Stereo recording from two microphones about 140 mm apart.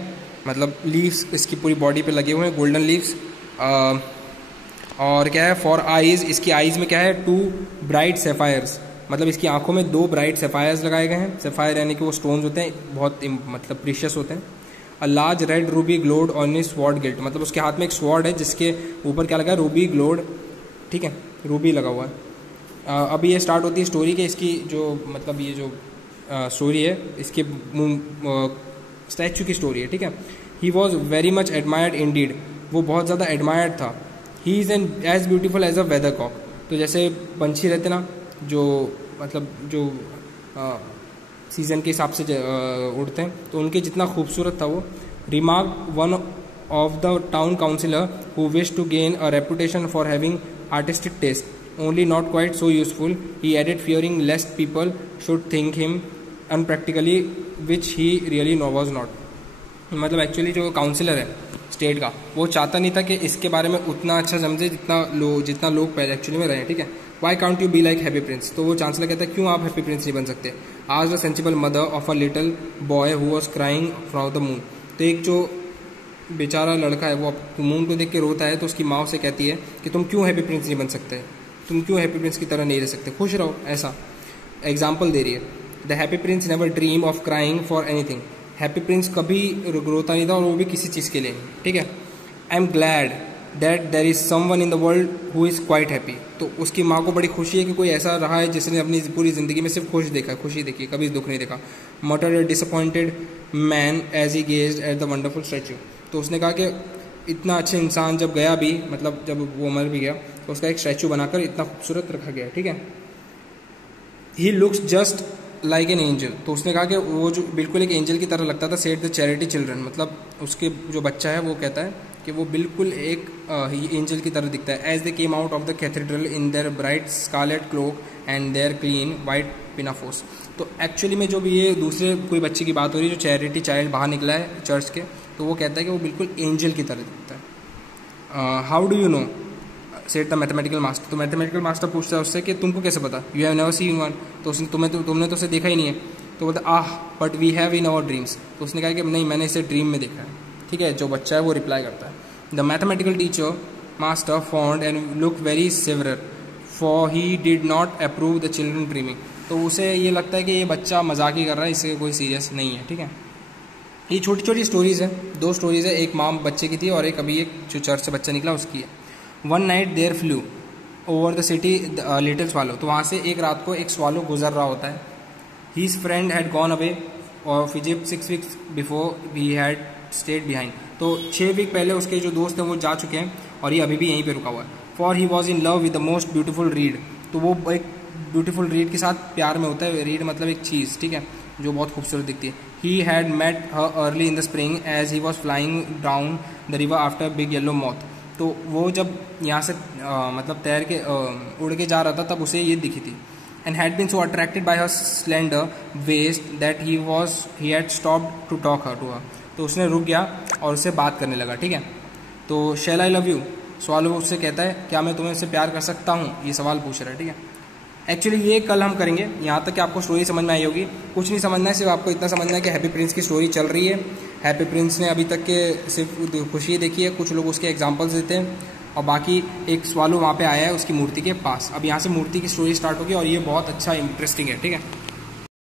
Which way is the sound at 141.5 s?
5° right (ahead or behind).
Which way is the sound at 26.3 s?
5° left (ahead or behind).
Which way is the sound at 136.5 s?
65° right (ahead or behind).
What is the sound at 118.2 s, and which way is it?
Speech, 5° left (ahead or behind).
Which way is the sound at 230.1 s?
20° right (ahead or behind).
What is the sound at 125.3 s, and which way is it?
A man's voice, 15° right (ahead or behind).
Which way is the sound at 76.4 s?
Centre (ahead or behind).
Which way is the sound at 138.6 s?
10° right (ahead or behind).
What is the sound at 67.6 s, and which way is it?
A man's voice, 80° right.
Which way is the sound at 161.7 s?
70° right (ahead or behind).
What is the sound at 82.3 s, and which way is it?
Speech, 80° right.